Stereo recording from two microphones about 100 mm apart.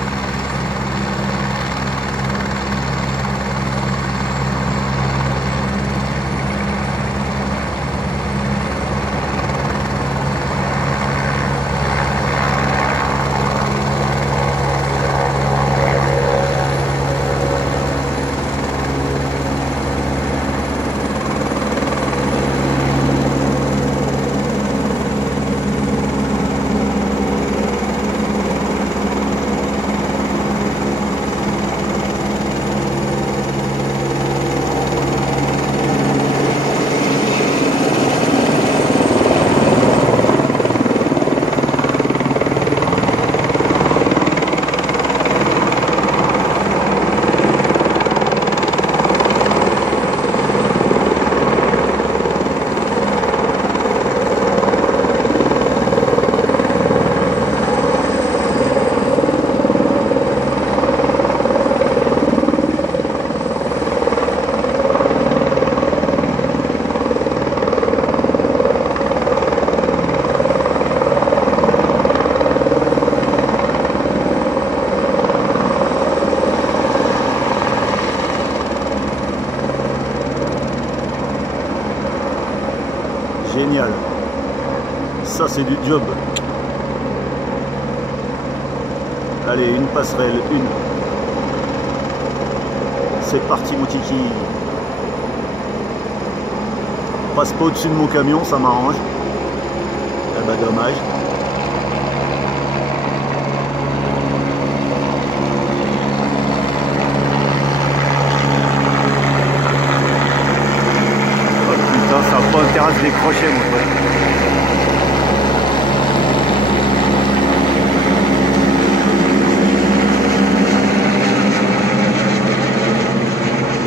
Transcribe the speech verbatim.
Génial, ça c'est du job. Allez, une passerelle, une. C'est parti mon kiki. Passe pas au-dessus de mon camion, ça m'arrange. Ah bah dommage. Ça n'a pas intérêt à se décrocher mon frère.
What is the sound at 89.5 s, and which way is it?
Speech, 40° left (ahead or behind).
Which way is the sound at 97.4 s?
40° left (ahead or behind).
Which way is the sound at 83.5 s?
40° left (ahead or behind).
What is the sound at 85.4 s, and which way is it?
Speech, 45° left (ahead or behind).